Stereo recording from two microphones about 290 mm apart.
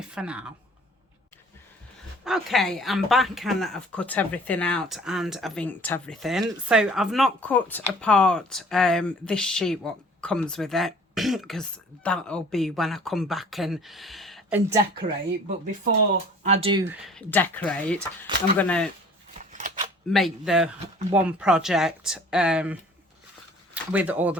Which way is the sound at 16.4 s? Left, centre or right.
Right.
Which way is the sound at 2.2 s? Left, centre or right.
Centre.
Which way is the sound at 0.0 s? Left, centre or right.
Centre.